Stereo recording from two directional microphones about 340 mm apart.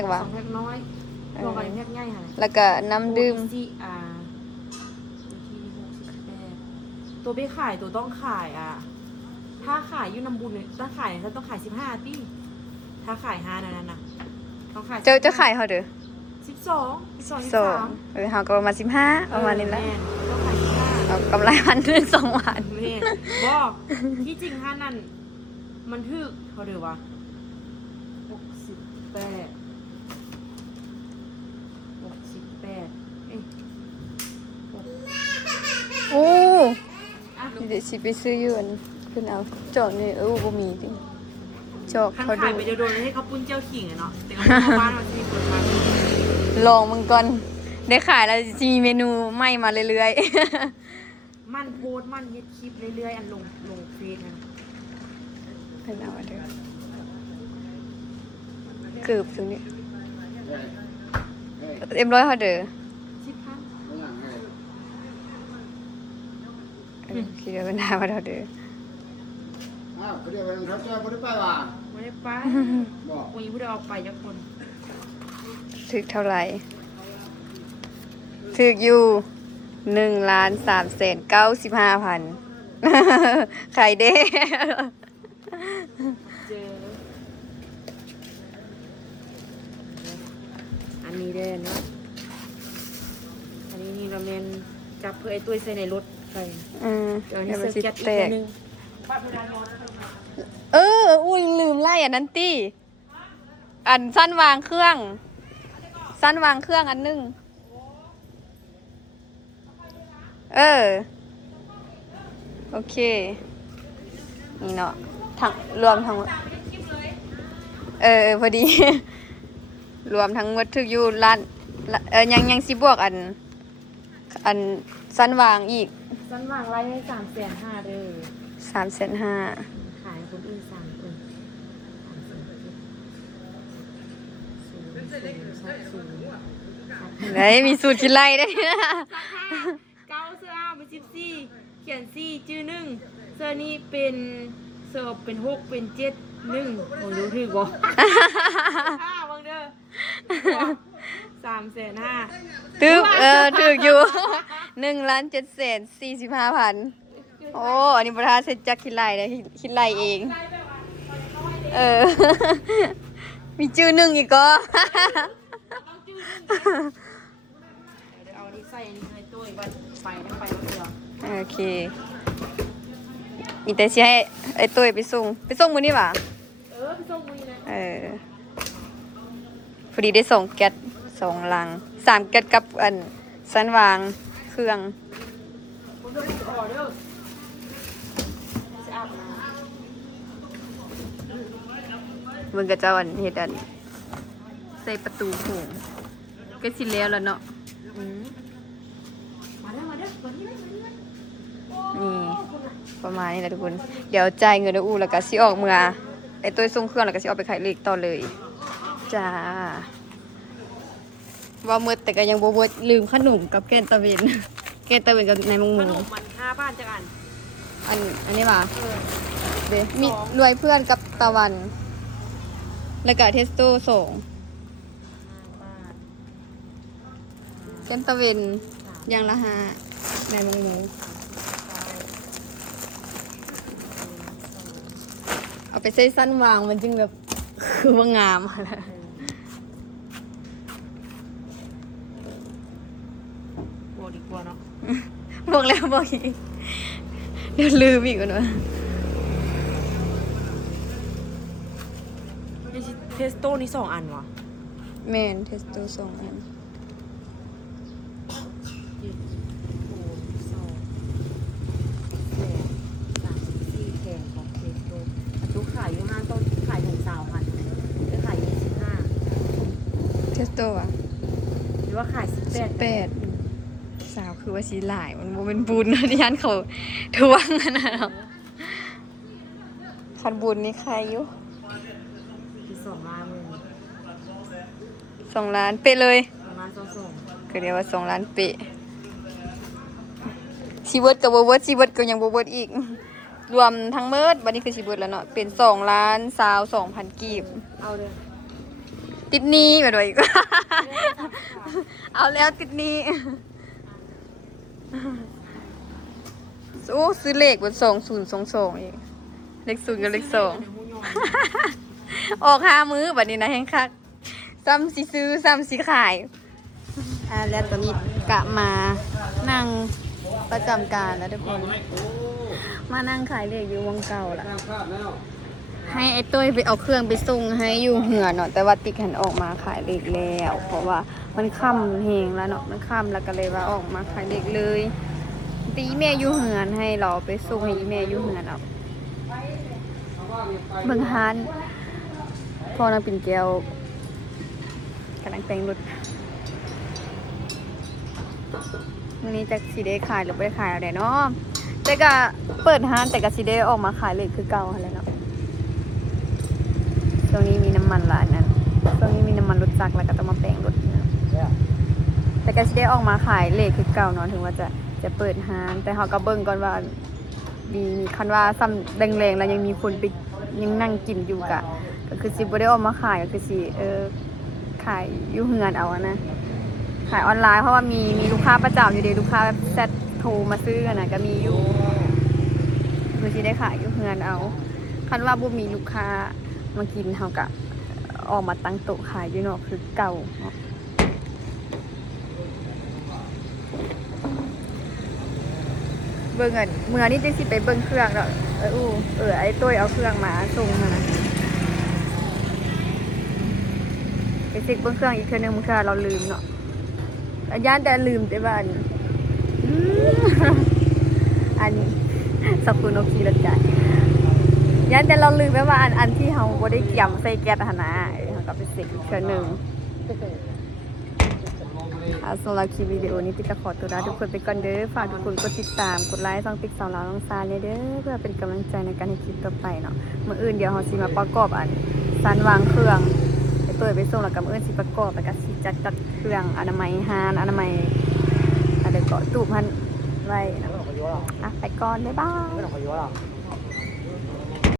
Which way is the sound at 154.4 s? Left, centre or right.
Centre.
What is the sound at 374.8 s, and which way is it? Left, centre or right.
Speech, centre.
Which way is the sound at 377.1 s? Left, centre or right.
Centre.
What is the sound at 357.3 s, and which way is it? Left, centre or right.
Speech, centre.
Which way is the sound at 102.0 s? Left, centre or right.
Centre.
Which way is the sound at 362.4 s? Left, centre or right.
Centre.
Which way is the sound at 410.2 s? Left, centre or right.
Centre.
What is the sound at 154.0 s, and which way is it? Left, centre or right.
Speech, centre.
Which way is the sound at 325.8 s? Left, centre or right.
Centre.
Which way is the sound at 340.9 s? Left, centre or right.
Centre.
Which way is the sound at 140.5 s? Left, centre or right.
Centre.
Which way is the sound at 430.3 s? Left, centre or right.
Centre.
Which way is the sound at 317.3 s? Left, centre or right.
Centre.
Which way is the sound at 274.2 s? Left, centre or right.
Centre.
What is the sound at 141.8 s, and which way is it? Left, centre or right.
A woman's voice, centre.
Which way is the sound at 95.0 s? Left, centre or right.
Centre.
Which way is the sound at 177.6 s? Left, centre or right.
Centre.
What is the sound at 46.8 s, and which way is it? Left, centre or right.
A woman's voice, centre.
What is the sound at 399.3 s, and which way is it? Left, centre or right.
Speech, centre.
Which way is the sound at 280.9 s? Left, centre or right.
Centre.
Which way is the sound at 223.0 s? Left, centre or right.
Centre.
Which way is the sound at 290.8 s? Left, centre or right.
Centre.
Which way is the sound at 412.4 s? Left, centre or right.
Centre.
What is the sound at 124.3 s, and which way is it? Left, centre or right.
Speech, centre.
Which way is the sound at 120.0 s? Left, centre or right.
Centre.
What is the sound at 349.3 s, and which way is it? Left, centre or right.
A woman's voice, centre.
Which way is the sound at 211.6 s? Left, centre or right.
Centre.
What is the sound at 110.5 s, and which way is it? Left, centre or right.
A woman's voice, centre.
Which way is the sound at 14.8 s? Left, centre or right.
Centre.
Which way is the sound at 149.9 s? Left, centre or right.
Centre.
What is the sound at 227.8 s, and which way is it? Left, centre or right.
Speech, centre.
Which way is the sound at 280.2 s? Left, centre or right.
Centre.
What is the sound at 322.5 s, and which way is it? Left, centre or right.
A woman's voice, centre.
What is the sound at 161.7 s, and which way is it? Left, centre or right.
Speech, centre.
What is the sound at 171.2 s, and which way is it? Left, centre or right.
Speech, centre.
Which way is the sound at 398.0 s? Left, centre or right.
Centre.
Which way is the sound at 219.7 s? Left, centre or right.
Centre.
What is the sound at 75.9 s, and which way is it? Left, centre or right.
A woman's voice, centre.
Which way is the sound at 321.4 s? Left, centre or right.
Centre.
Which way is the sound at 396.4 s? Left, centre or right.
Centre.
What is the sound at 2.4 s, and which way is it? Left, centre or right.
A woman's voice, centre.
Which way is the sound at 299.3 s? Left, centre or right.
Centre.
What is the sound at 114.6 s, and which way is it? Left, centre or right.
A woman's voice, centre.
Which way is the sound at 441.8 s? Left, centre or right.
Centre.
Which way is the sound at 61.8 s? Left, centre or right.
Centre.